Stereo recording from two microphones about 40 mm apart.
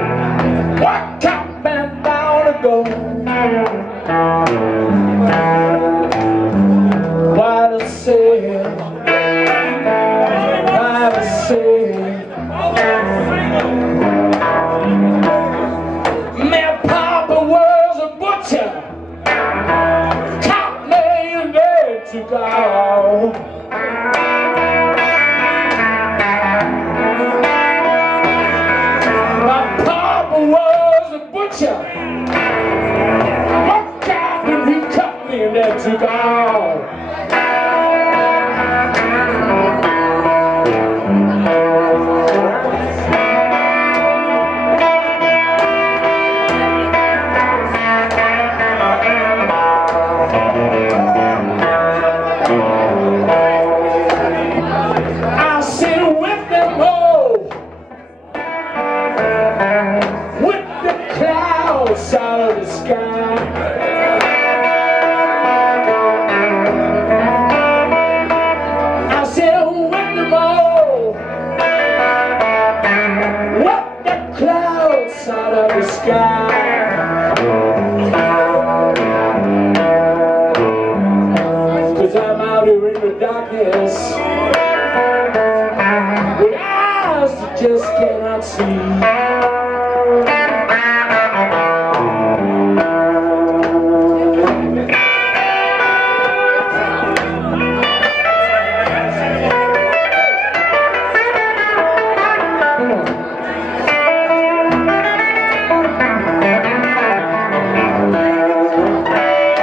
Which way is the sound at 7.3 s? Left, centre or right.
Centre.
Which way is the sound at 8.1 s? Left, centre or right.
Left.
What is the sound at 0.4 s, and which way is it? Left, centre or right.
Music, centre.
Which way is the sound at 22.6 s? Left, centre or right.
Centre.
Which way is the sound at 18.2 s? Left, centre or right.
Centre.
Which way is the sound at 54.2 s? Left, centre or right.
Centre.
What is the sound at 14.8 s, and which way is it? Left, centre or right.
Music, centre.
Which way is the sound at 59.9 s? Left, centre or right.
Centre.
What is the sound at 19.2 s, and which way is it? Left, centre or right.
Music, centre.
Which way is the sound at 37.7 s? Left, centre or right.
Centre.